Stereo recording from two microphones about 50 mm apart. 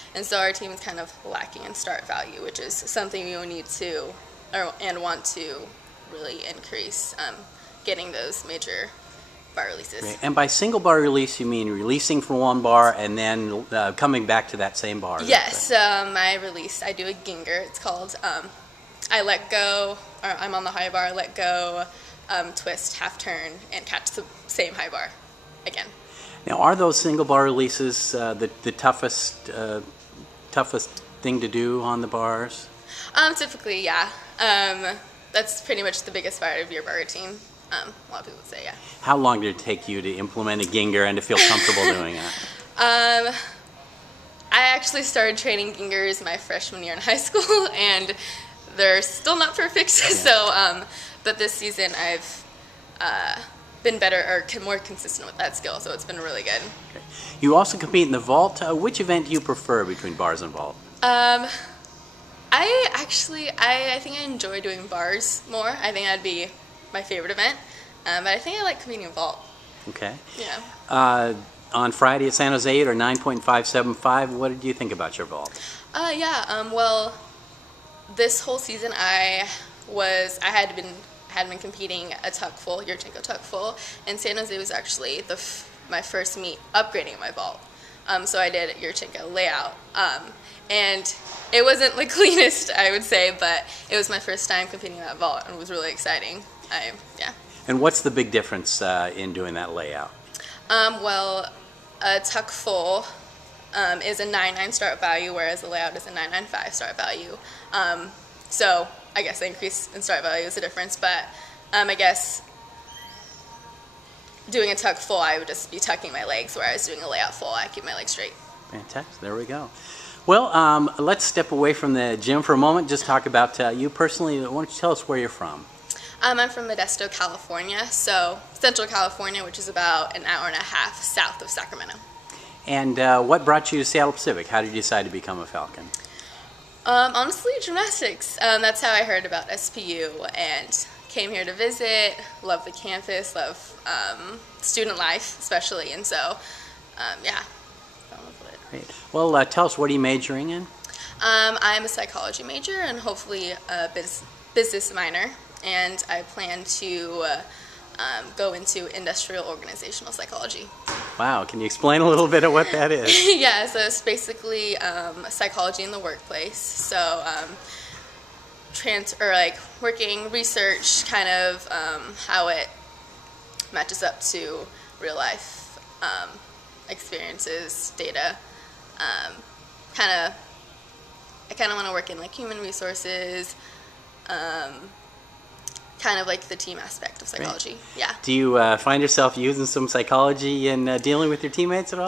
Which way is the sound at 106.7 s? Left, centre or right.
Centre.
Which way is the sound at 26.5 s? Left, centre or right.
Centre.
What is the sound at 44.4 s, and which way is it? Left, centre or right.
A woman's voice, centre.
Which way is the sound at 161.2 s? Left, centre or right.
Centre.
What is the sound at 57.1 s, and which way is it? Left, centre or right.
A woman's voice, centre.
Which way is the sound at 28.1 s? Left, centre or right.
Centre.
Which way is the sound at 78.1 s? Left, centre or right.
Centre.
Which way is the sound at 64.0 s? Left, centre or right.
Centre.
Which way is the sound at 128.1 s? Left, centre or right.
Centre.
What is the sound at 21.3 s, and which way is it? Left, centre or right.
A woman's voice, centre.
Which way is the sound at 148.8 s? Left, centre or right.
Centre.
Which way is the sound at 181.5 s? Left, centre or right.
Centre.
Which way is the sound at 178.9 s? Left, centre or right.
Centre.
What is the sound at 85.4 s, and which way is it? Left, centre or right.
A woman's voice, centre.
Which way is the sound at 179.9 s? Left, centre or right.
Centre.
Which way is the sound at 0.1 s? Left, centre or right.
Centre.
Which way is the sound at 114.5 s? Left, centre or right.
Centre.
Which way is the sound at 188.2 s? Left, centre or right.
Centre.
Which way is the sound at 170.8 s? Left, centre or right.
Centre.